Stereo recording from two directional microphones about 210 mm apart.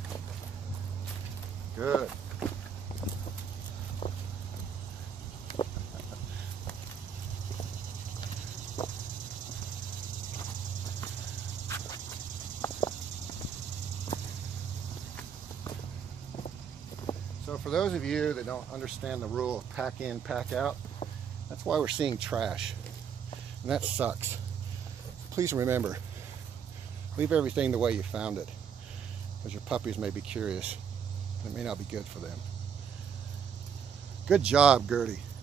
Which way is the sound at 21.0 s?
20° left (ahead or behind).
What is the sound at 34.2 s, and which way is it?
Speech, 5° right (ahead or behind).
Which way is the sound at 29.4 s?
5° right (ahead or behind).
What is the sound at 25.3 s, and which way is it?
Speech, 15° right (ahead or behind).